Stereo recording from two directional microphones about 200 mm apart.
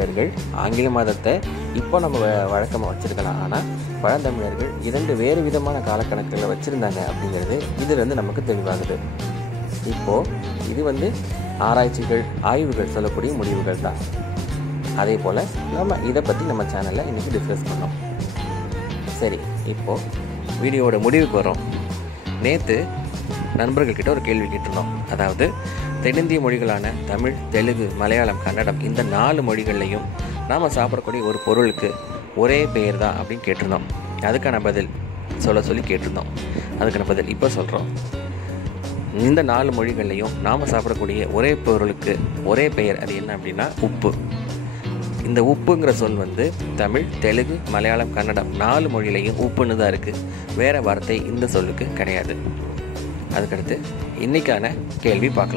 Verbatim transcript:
ஆங்கில மாதத்தை இப்போ நம்ம வழக்கமாக வச்சுருக்கலாம். ஆனால் பழந்தமிழர்கள் இரண்டு வேறு விதமான காலக்கணக்குகளை வச்சுருந்தாங்க அப்படிங்கிறது இதிலிருந்து நமக்கு தெளிவாகுது. இப்போது இது வந்து ஆராய்ச்சிகள், ஆய்வுகள் சொல்லக்கூடிய முடிவுகள் தான். அதே போல் நம்ம இதை பற்றி நம்ம சேனலில் இன்றைக்கி டிஸ்கஸ் பண்ணோம். சரி, இப்போது வீடியோவோட முடிவுக்கு வரோம். நேற்று நண்பர்கள்கிட்ட ஒரு கேள்வி கேட்டிருந்தோம். அதாவது தென்னிந்திய மொழிகளான தமிழ், தெலுங்கு, மலையாளம், கன்னடம் இந்த நாலு மொழிகள்லையும் நாம் சாப்பிடக்கூடிய ஒரு பொருளுக்கு ஒரே பெயர் தான் அப்படின்னு கேட்டிருந்தோம். அதுக்கான பதில் சொல்ல சொல்லி கேட்டிருந்தோம். அதுக்கான பதில் இப்போ சொல்கிறோம். இந்த நாலு மொழிகள்லையும் நாம் சாப்பிடக்கூடிய ஒரே பொருளுக்கு ஒரே பெயர். அது என்ன அப்படின்னா உப்பு. இந்த உப்புங்கிற சொல் வந்து தமிழ், தெலுங்கு, மலையாளம், கன்னடம் நாலு மொழியிலையும் உப்புன்னு தான் இருக்குது. வேறு வார்த்தை இந்த சொல்லுக்கு கிடையாது. அதுக்கடுத்து இன்றைக்கான கேள்வி பார்க்கலாம்.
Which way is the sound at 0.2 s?
25° left (ahead or behind).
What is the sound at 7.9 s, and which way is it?
Speech, 20° left (ahead or behind).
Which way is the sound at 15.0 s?
20° left (ahead or behind).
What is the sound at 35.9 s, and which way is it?
Speech, 50° left (ahead or behind).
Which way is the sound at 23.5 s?
50° left (ahead or behind).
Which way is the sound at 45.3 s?
45° left (ahead or behind).